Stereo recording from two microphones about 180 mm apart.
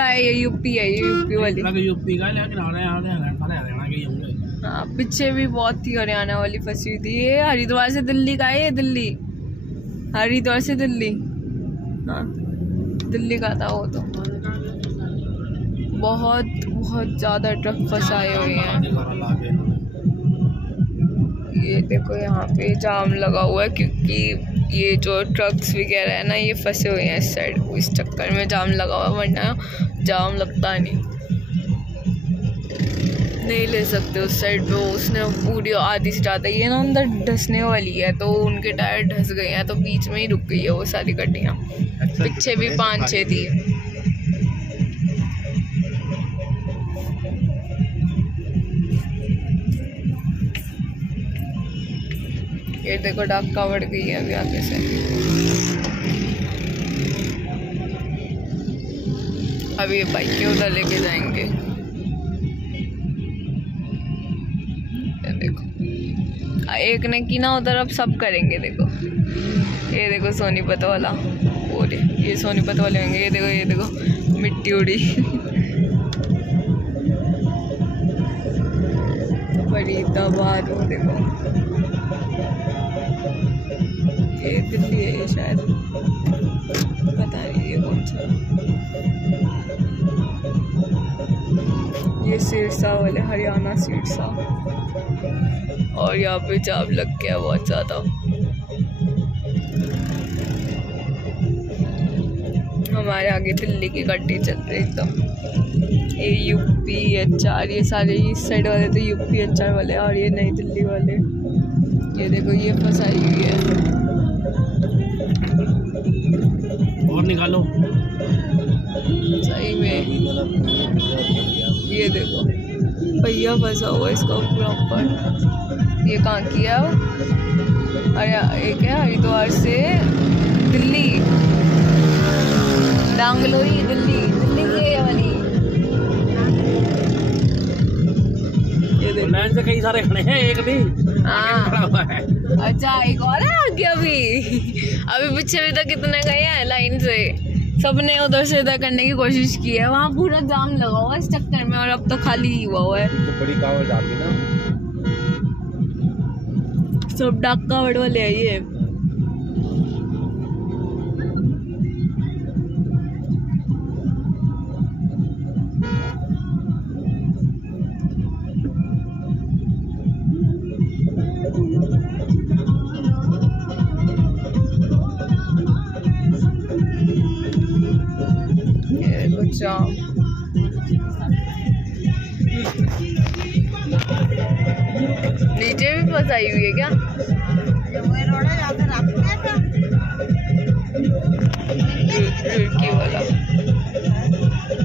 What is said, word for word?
UP है, UP वाली UP का, लेकिन हरियाणा के होंगे। हाँ, पीछे भी बहुत थी हरियाणा वाली फंसी हुई थी। ये हरिद्वार से दिल्ली का है, ये दिल्ली, हरिद्वार से दिल्ली, हाँ दिल्ली का था वो। तो बहुत बहुत ज्यादा ट्रक फंसाए हुए हैं। ये देखो यहाँ पे जाम लगा हुआ है, क्योंकि ये जो ट्रक्स वगैरह है ना, ये फंसे हुए हैं इस साइड, इस चक्कर में जाम लगा हुआ है, वरना जाम लगता नहीं नहीं ले सकते उस साइड पे। उसने पूरी आधी से ज़्यादा ये ना अंदर धंसने वाली है, तो उनके टायर धंस गए हैं, तो बीच में ही रुक गई है वो सारी गाड़ियाँ। पीछे भी पाँच छः थी। ये देखो डाका बढ़ गई है अभी आगे से। अभी ये बाइक के उधर लेके जाएंगे। ये देखो एक ने की ना उधर, अब सब करेंगे। देखो ये देखो सोनीपत वाला, बोले ये सोनीपत वाले होंगे। ये देखो ये देखो मिट्टी उड़ी फरीदाबाद, वो देखो ये दिल्ली है, ये शायद पता नहीं ये कौन सा। ये सिरसा वाले, हरियाणा सिरसा। और यहाँ पे जाम लग गया बहुत ज़्यादा। हमारे आगे दिल्ली की गाड़ी चल रही एकदम। ये यूपी एच आर, ये सारे इस साइड वाले तो यूपी एच आर वाले, और ये नई दिल्ली वाले। ये देखो ये फंसाई हुई है। और निकालो सही में। ये देखो भैया फंसा हुआ इसका पूरा ऊपर। ये कहाँ किया? अरे एक है हरिद्वार से दिल्ली, डांगलोई दिल्ली, दिल्ली की है वाली। ये देखो लाइन से कई सारे खड़े हैं, एक भी हाँ। अच्छा एक और है आगे। अभी अभी पीछे भी तो कितने गए हैं लाइन से, सबने उधर से इधर करने की कोशिश की है। वहाँ पूरा जाम लगा हुआ है इस चक्कर में, और अब तो खाली ही हुआ हुआ है। तो बड़ी कावड़ जाती ना, सब डाक कावड़ वाले है ये। जाम नीचे भी फंसाई हुई है क्या? वाला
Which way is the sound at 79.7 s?
20° left (ahead or behind).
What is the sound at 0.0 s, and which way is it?
Speech, 5° left (ahead or behind).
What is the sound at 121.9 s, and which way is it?
Speech, 10° right (ahead or behind).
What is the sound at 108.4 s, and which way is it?
Speech, 5° left (ahead or behind).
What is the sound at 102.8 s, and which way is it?
Speech, centre (ahead or behind).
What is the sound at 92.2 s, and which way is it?
Speech, 15° left (ahead or behind).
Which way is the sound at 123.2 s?
5° right (ahead or behind).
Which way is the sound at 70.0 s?
15° left (ahead or behind).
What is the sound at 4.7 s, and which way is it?
Speech, 10° left (ahead or behind).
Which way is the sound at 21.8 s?
5° left (ahead or behind).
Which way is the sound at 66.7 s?
5° left (ahead or behind).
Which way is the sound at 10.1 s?
5° left (ahead or behind).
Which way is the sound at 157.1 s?
Centre (ahead or behind).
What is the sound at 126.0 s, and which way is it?
Speech, 5° left (ahead or behind).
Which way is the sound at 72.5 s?
10° left (ahead or behind).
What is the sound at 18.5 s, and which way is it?
Speech, 35° left (ahead or behind).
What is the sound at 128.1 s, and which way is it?
Speech, 10° left (ahead or behind).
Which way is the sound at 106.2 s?
5° right (ahead or behind).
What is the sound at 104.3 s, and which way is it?
Speech, 20° right (ahead or behind).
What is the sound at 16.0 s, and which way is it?
Speech, 20° left (ahead or behind).